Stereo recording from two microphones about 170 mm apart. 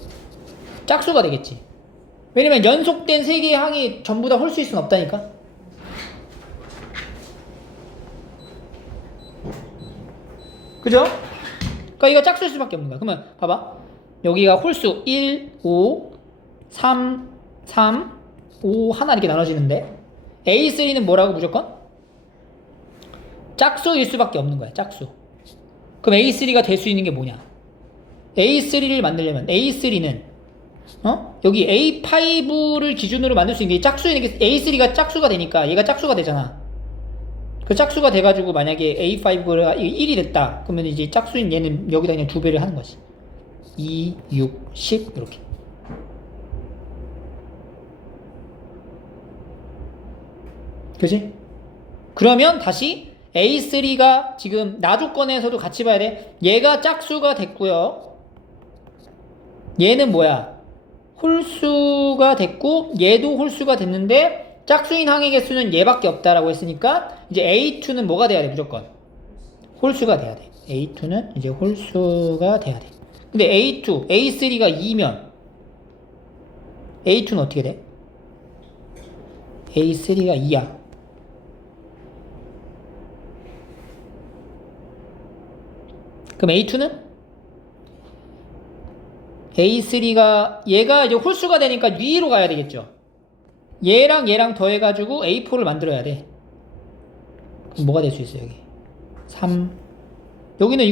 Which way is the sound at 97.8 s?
30° left (ahead or behind).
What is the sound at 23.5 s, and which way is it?
A woman's voice, 30° left (ahead or behind).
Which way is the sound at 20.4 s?
30° left (ahead or behind).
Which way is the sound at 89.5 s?
30° left (ahead or behind).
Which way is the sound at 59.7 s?
30° left (ahead or behind).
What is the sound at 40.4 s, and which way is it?
Speech, 30° left (ahead or behind).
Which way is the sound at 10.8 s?
20° left (ahead or behind).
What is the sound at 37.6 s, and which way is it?
A woman's voice, 25° left (ahead or behind).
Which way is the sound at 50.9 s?
25° left (ahead or behind).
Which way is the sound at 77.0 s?
25° left (ahead or behind).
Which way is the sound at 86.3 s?
30° left (ahead or behind).